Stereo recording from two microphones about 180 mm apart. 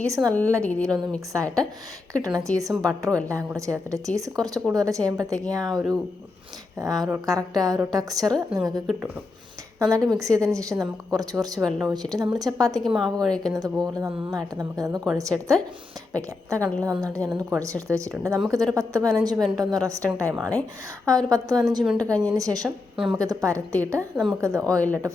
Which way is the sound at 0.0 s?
15° right (ahead or behind).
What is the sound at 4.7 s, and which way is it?
A woman's voice, 20° right (ahead or behind).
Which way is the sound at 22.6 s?
5° right (ahead or behind).